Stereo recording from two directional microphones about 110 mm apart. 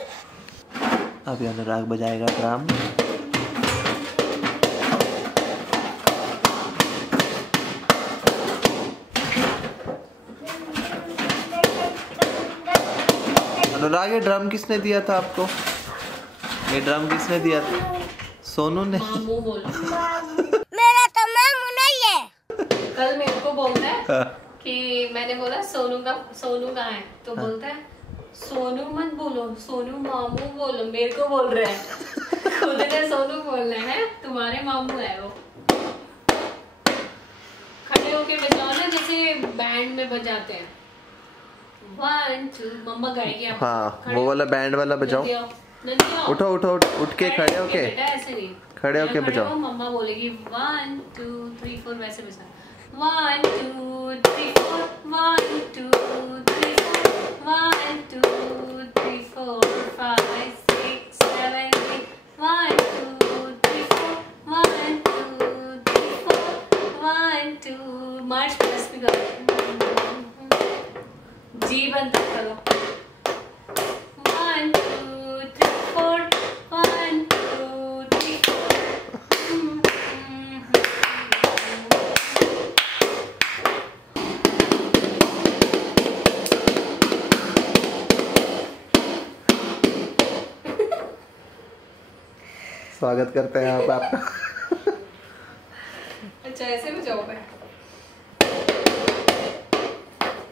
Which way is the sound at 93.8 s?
5° left (ahead or behind).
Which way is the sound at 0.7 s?
Centre (ahead or behind).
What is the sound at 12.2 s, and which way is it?
Firecracker, centre (ahead or behind).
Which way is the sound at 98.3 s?
10° left (ahead or behind).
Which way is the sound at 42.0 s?
40° left (ahead or behind).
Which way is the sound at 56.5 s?
Centre (ahead or behind).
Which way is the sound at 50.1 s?
30° left (ahead or behind).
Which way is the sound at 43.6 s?
15° left (ahead or behind).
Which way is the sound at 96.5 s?
5° left (ahead or behind).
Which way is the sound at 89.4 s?
5° left (ahead or behind).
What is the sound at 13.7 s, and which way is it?
Speech, 5° right (ahead or behind).